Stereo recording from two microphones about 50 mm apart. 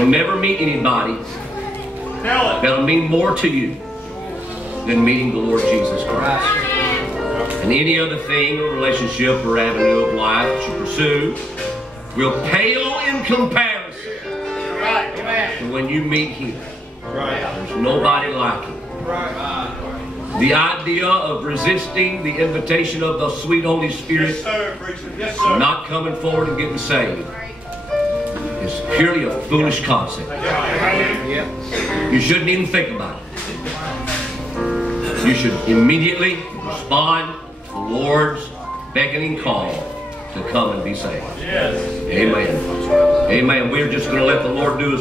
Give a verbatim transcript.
You'll never meet anybody that'll mean more to you than meeting the Lord Jesus Christ. And any other thing or relationship or avenue of life that you pursue will pale in comparison to when you meet Him. There's nobody like Him. The idea of resisting the invitation of the sweet Holy Spirit, yes, sir, yes, sir. Not coming forward and getting saved, is purely a foolish concept. You shouldn't even think about it. You should immediately respond to the Lord's beckoning call to come and be saved. Amen. Amen. We're just going to let the Lord do His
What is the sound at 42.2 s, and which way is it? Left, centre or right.
Speech, centre.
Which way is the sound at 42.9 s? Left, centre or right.
Centre.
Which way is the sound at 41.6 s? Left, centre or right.
Centre.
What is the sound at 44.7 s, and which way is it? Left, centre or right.
A man's voice, centre.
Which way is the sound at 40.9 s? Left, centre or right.
Left.